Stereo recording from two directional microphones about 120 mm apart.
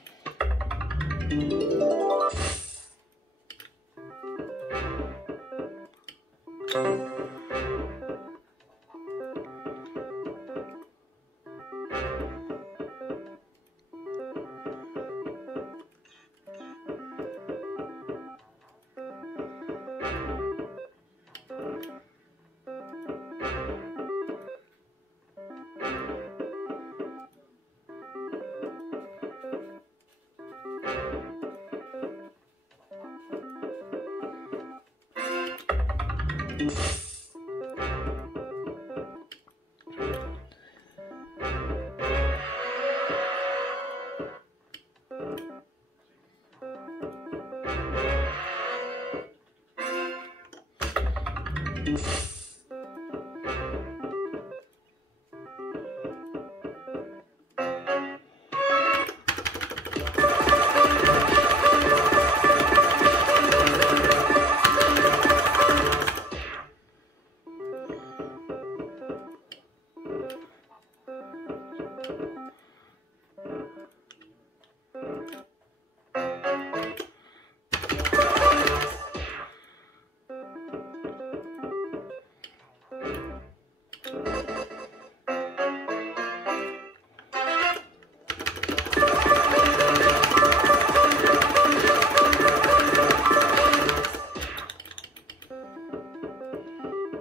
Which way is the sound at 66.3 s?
10° right (ahead or behind).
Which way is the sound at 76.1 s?
5° right (ahead or behind).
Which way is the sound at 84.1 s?
5° right (ahead or behind).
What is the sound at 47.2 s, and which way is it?
Keyboard, centre (ahead or behind).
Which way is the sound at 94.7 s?
40° left (ahead or behind).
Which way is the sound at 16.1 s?
Centre (ahead or behind).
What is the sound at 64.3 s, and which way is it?
Music, 10° right (ahead or behind).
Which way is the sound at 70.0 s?
5° right (ahead or behind).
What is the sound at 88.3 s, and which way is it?
Typing, 25° left (ahead or behind).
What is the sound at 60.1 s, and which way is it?
Music, 10° right (ahead or behind).